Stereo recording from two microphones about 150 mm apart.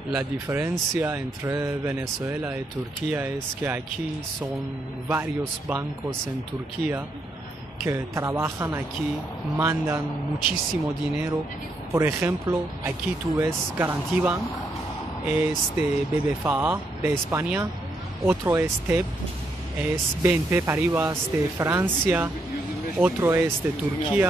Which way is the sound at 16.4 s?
15° right (ahead or behind).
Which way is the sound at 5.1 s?
15° right (ahead or behind).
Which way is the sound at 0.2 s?
15° right (ahead or behind).